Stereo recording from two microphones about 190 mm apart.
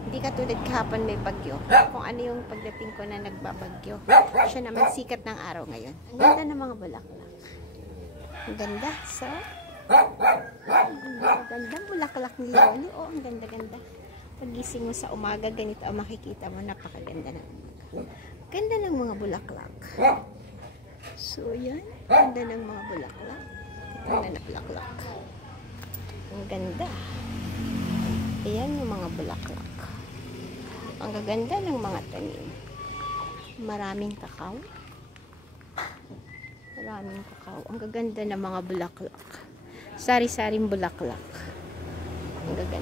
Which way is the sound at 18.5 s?
45° left (ahead or behind).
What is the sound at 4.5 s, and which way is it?
Speech, 5° left (ahead or behind).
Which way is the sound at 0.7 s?
Centre (ahead or behind).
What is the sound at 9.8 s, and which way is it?
Dog, 70° right (ahead or behind).